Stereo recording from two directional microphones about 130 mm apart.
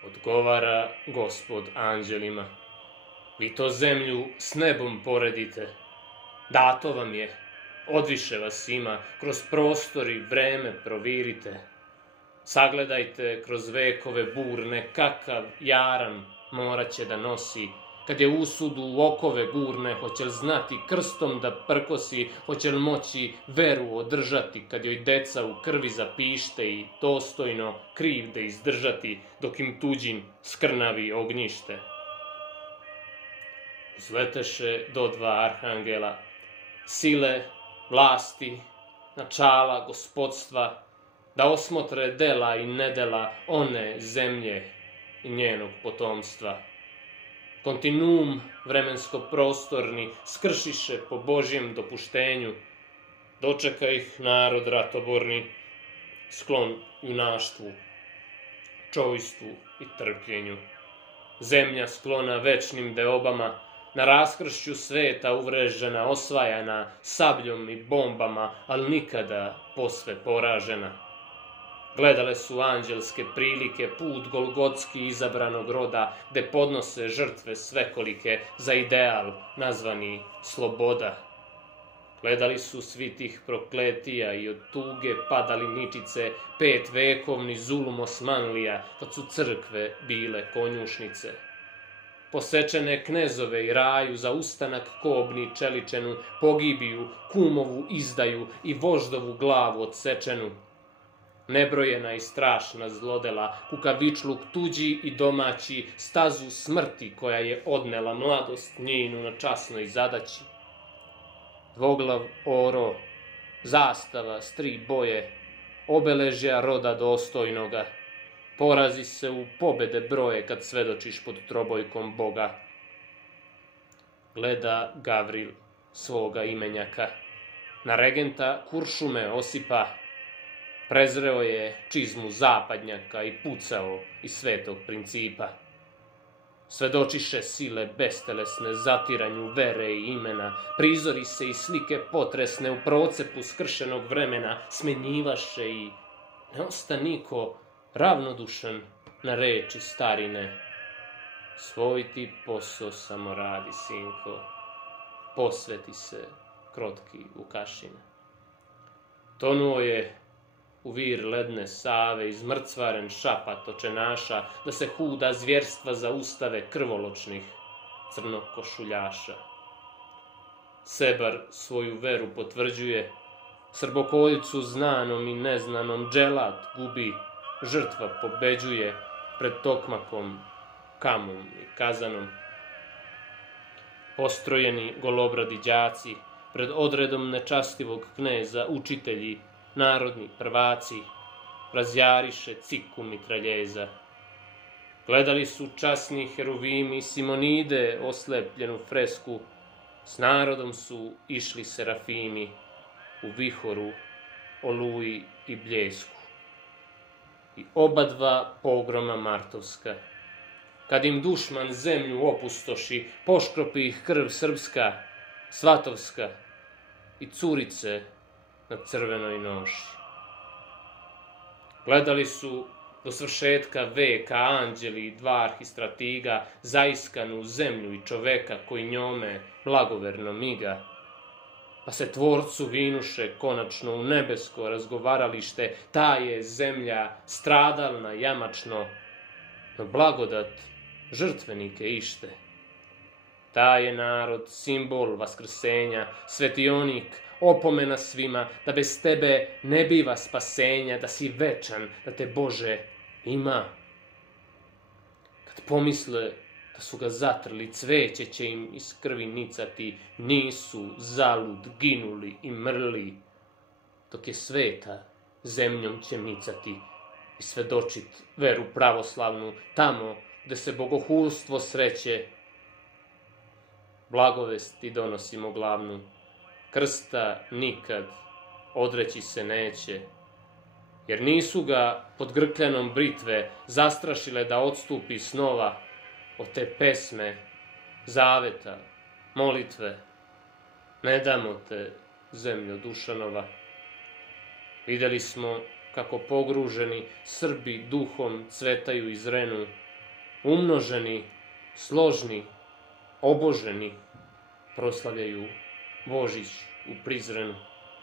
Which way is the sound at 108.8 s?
65° left (ahead or behind).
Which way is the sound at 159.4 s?
45° left (ahead or behind).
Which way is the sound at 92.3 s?
50° left (ahead or behind).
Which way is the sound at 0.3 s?
45° left (ahead or behind).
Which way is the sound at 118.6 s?
40° left (ahead or behind).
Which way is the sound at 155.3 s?
45° left (ahead or behind).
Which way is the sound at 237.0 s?
55° left (ahead or behind).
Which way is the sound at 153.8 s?
25° right (ahead or behind).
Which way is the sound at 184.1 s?
50° left (ahead or behind).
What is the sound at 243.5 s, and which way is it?
Speech, 45° left (ahead or behind).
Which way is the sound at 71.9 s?
55° left (ahead or behind).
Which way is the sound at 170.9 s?
55° left (ahead or behind).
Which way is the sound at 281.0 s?
50° left (ahead or behind).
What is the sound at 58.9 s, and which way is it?
Speech, 45° left (ahead or behind).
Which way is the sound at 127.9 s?
45° left (ahead or behind).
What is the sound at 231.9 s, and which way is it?
Speech, 40° left (ahead or behind).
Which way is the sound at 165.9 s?
50° left (ahead or behind).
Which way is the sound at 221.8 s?
45° left (ahead or behind).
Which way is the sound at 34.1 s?
50° left (ahead or behind).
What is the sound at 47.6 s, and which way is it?
Speech, 45° left (ahead or behind).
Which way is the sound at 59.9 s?
55° left (ahead or behind).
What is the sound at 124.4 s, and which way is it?
Speech, 45° left (ahead or behind).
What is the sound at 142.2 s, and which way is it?
Speech, 40° left (ahead or behind).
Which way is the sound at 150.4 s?
30° right (ahead or behind).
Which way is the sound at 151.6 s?
50° left (ahead or behind).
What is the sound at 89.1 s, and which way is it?
Speech, 40° left (ahead or behind).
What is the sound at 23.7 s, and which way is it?
Speech, 40° left (ahead or behind).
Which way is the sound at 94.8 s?
50° left (ahead or behind).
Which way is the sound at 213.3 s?
45° left (ahead or behind).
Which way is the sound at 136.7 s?
40° left (ahead or behind).